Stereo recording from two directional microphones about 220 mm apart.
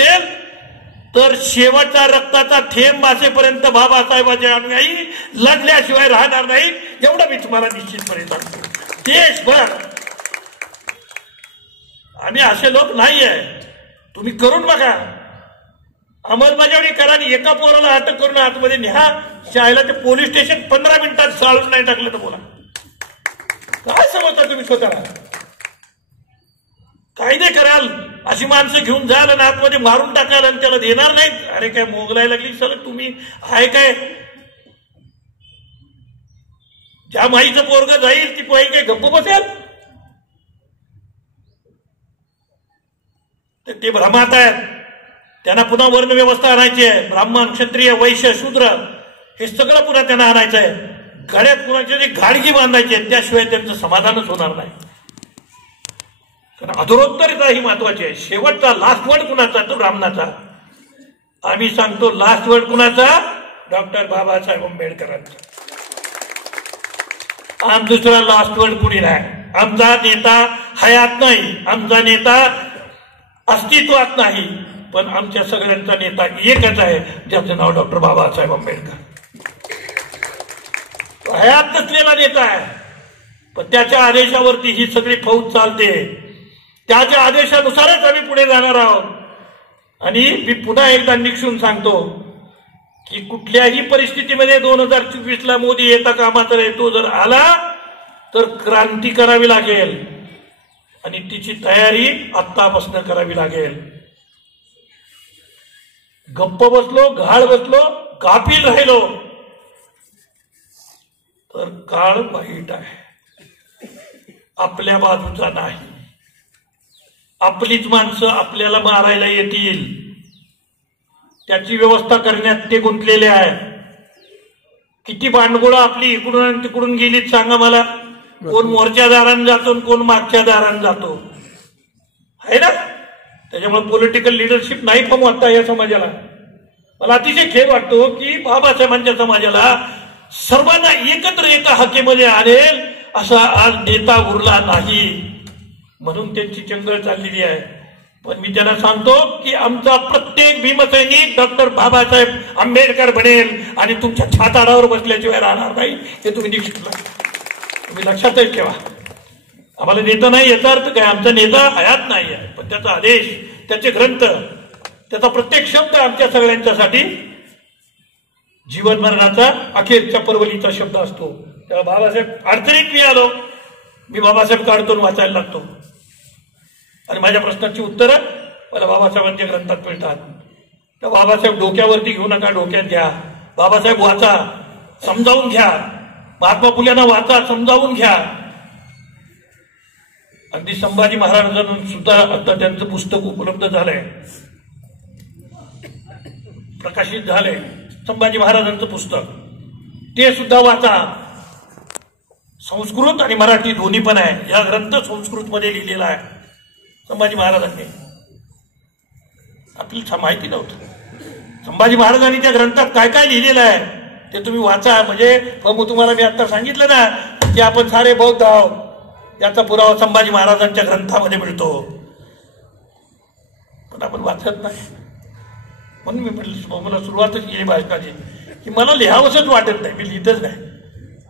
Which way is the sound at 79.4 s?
45° left (ahead or behind).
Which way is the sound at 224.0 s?
30° left (ahead or behind).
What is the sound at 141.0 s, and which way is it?
A man's voice, 30° left (ahead or behind).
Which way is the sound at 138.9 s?
30° left (ahead or behind).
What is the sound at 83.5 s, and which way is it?
A man's voice, 25° left (ahead or behind).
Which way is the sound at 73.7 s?
25° left (ahead or behind).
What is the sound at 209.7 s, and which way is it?
A man's voice, 35° left (ahead or behind).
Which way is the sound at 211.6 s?
30° left (ahead or behind).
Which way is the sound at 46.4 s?
35° left (ahead or behind).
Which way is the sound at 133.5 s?
30° left (ahead or behind).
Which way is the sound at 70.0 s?
30° left (ahead or behind).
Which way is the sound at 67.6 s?
30° left (ahead or behind).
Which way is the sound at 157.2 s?
40° left (ahead or behind).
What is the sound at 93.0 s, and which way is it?
A man's voice, 25° left (ahead or behind).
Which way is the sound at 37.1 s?
35° left (ahead or behind).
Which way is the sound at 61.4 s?
25° left (ahead or behind).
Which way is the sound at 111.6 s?
30° left (ahead or behind).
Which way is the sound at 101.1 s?
30° left (ahead or behind).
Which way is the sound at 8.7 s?
50° left (ahead or behind).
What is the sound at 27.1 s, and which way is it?
A man's voice, 35° left (ahead or behind).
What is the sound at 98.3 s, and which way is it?
A man's voice, 25° left (ahead or behind).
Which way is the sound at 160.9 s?
30° left (ahead or behind).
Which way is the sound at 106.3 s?
30° left (ahead or behind).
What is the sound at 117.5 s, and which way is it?
A man's voice, 25° left (ahead or behind).